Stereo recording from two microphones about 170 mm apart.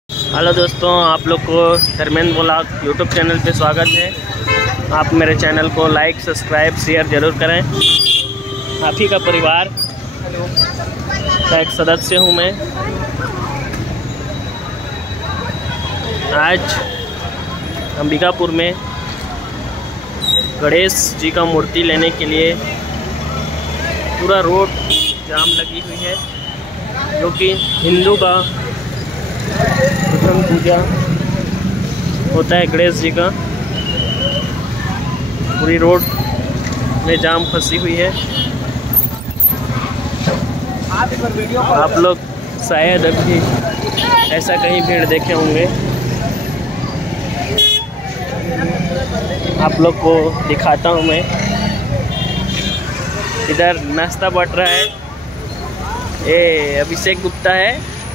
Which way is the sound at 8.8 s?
50° right (ahead or behind).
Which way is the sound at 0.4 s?
5° right (ahead or behind).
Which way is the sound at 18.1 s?
5° right (ahead or behind).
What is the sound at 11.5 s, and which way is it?
Speech, 35° right (ahead or behind).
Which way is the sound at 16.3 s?
Centre (ahead or behind).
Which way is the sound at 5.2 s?
15° right (ahead or behind).